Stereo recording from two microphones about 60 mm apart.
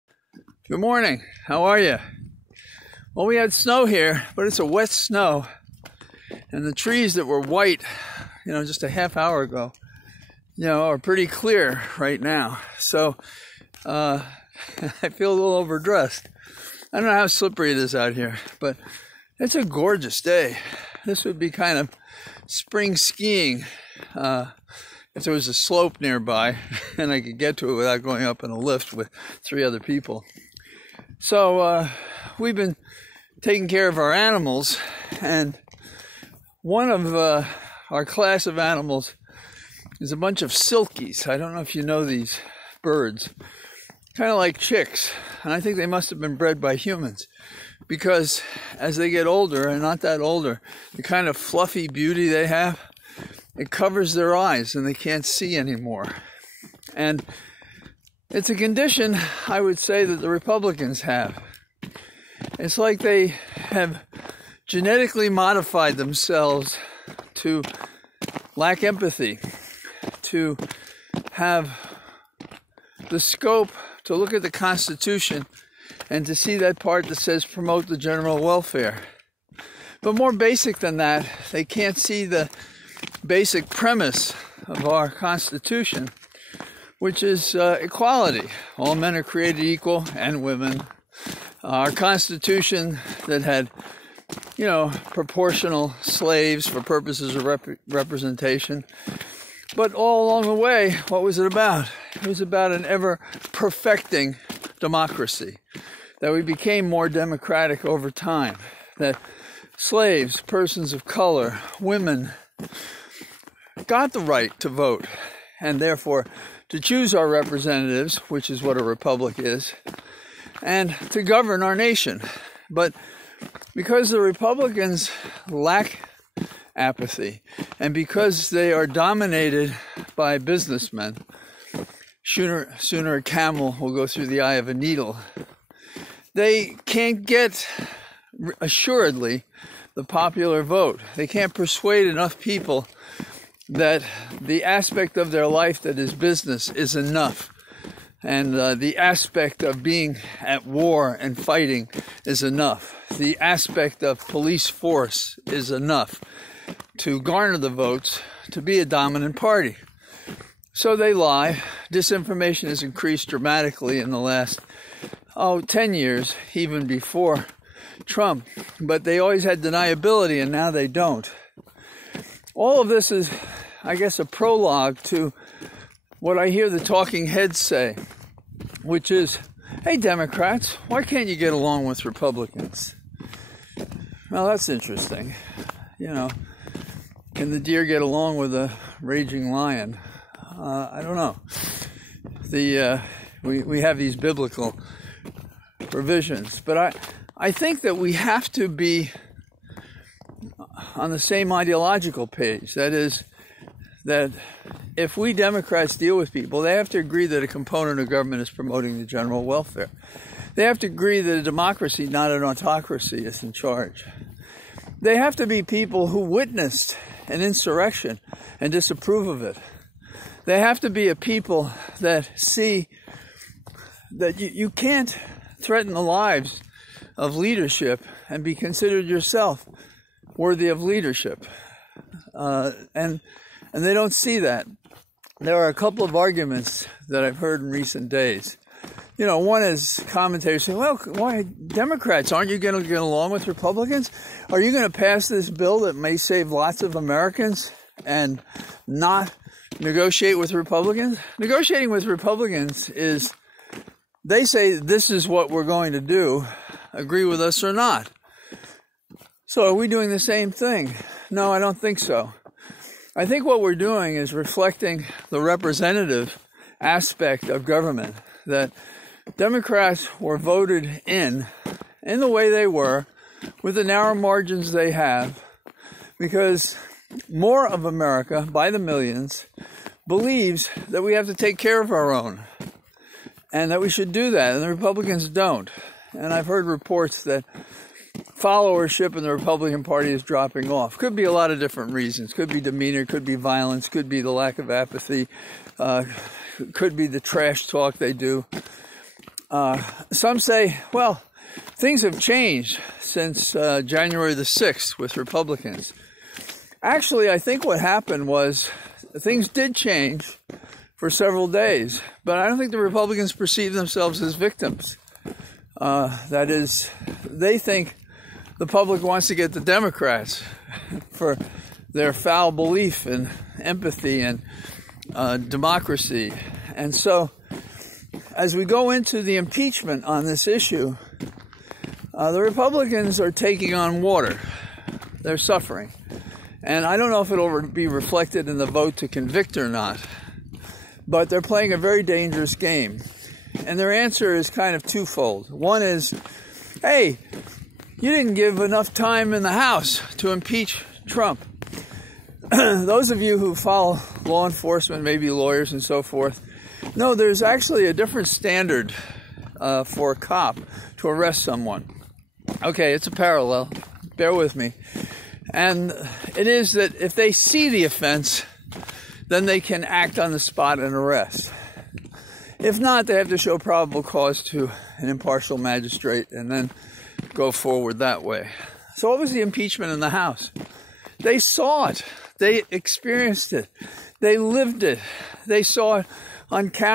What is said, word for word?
Good morning. How are you? Well, we had snow here, but it's a wet snow. And the trees that were white, you know, just a half hour ago, you know, are pretty clear right now. So uh, I feel a little overdressed. I don't know how slippery it is out here, but it's a gorgeous day. This would be kind of spring skiing uh, if there was a slope nearby and I could get to it without going up in a lift with three other people. So uh, we've been taking care of our animals, and one of uh, our class of animals is a bunch of silkies. I don't know if you know these birds. Kind of like chicks, and I think they must have been bred by humans, because as they get older, and not that older, the kind of fluffy beauty they have, it covers their eyes and they can't see anymore. And it's a condition, I would say, that the Republicans have. It's like they have genetically modified themselves to lack empathy, to have the scope to look at the Constitution and to see that part that says promote the general welfare. But more basic than that, they can't see the basic premise of our Constitution, which is uh, equality. All men are created equal, and women. Our Constitution that had, you know, proportional slaves for purposes of rep representation. But all along the way, what was it about? It was about an ever-perfecting democracy, that we became more democratic over time, that slaves, persons of color, women got the right to vote, and therefore to choose our representatives, which is what a republic is, and to govern our nation. But because the Republicans lack apathy, and because they are dominated by businessmen, sooner, sooner a camel will go through the eye of a needle, they can't get, assuredly, the popular vote. They can't persuade enough people that the aspect of their life that is business is enough, and uh, the aspect of being at war and fighting is enough. The aspect of police force is enough to garner the votes to be a dominant party. So they lie. Disinformation has increased dramatically in the last, oh, ten years, even before Trump. But they always had deniability, and now they don't. All of this is, I guess, a prologue to what I hear the talking heads say, which is, hey, Democrats, why can't you get along with Republicans? Well, that's interesting. You know, can the deer get along with a raging lion? Uh, I don't know. The uh, we we have these biblical provisions, but I I think that we have to be on the same ideological page. That is, that if we Democrats deal with people, they have to agree that a component of government is promoting the general welfare. They have to agree that a democracy, not an autocracy, is in charge. They have to be people who witnessed an insurrection and disapprove of it. They have to be a people that see that you, you can't threaten the lives of leadership and be considered yourself worthy of leadership. Uh, and, and they don't see that. There are a couple of arguments that I've heard in recent days. You know, one is commentators saying, well, why, Democrats, aren't you going to get along with Republicans? Are you going to pass this bill that may save lots of Americans and not negotiate with Republicans? Negotiating with Republicans is, they say this is what we're going to do, agree with us or not. So are we doing the same thing? No, I don't think so. I think what we're doing is reflecting the representative aspect of government, that Democrats were voted in, in the way they were, with the narrow margins they have, because more of America, by the millions, believes that we have to take care of our own, and that we should do that, and the Republicans don't. And I've heard reports that followership in the Republican Party is dropping off. Could be a lot of different reasons. Could be demeanor, could be violence, could be the lack of apathy, uh, could be the trash talk they do. Uh, some say, well, things have changed since uh, January the sixth with Republicans. Actually, I think what happened was things did change for several days, but I don't think the Republicans perceive themselves as victims. Uh, that is, they think the public wants to get the Democrats for their foul belief in empathy and uh, democracy. And so, as we go into the impeachment on this issue, uh, the Republicans are taking on water. They're suffering. And I don't know if it'll be reflected in the vote to convict or not, but they're playing a very dangerous game. And their answer is kind of twofold. One is, hey, you didn't give enough time in the House to impeach Trump. Those of you who follow law enforcement, maybe lawyers and so forth, know there's actually a different standard uh, for a cop to arrest someone. Okay, it's a parallel. Bear with me. And it is that if they see the offense, then they can act on the spot and arrest. If not, they have to show probable cause to an impartial magistrate and then go forward that way. So what was the impeachment in the House? They saw it. They experienced it. They lived it. They saw it on camera.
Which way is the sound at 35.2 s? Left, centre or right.
Right.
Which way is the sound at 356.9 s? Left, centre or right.
Right.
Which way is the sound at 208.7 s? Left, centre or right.
Right.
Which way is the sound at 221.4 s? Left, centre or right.
Right.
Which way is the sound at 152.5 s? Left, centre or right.
Right.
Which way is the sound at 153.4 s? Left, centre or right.
Centre.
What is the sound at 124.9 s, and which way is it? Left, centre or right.
Speech, centre.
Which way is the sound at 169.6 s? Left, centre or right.
Centre.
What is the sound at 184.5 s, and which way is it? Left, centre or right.
Speech, right.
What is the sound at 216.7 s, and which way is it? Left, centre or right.
Speech, right.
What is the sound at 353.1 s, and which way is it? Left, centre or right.
Speech, right.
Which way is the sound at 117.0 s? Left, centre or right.
Right.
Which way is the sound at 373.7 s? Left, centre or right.
Right.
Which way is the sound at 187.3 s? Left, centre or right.
Right.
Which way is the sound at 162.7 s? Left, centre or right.
Centre.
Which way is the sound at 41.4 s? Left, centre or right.
Right.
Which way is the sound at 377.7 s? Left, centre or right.
Centre.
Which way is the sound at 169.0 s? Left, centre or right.
Centre.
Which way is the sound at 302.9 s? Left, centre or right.
Right.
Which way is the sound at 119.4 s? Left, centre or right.
Right.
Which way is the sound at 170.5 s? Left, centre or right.
Right.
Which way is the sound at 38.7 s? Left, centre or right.
Right.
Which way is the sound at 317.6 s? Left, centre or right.
Right.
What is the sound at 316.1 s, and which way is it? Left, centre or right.
Speech, right.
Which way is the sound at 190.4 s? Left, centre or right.
Right.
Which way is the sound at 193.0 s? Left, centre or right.
Right.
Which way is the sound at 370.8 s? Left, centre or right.
Right.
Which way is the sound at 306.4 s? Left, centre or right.
Right.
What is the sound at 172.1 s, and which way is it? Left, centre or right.
Speech, right.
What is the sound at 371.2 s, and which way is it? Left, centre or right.
Speech, right.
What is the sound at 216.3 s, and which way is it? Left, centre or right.
Speech, right.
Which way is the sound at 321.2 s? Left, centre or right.
Right.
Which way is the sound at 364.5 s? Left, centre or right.
Right.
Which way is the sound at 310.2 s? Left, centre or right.
Right.